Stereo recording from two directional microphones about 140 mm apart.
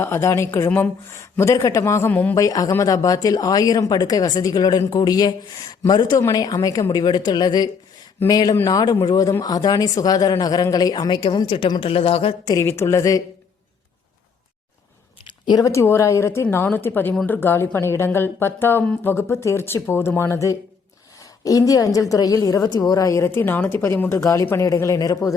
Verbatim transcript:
அதானி குழுமம் முதற்கட்டமாக மும்பை அகமதாபாத்தில் ஆயிரம் படுக்கை வசதிகளுடன் கூடிய மருத்துவமனை அமைக்க முடிவெடுத்துள்ளது. மேலும் நாடு முழுவதும் அதானி சுகாதார நகரங்களை அமைக்கவும் திட்டமிட்டுள்ளதாக தெரிவித்துள்ளது. இருபத்தி ஓராயிரத்தி நானூற்றி பதிமூன்று காலி பணியிடங்கள். பத்தாம் வகுப்பு தேர்ச்சி போதுமானது. இந்திய அஞ்சல் துறையில் இருபத்தி ஓராயிரத்தி நானூற்றி பதிமூன்று காலி பணியிடங்களை நிரப்புவதற்கு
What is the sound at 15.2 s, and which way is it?
A woman's voice, 30° left (ahead or behind).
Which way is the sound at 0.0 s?
20° left (ahead or behind).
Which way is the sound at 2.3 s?
25° left (ahead or behind).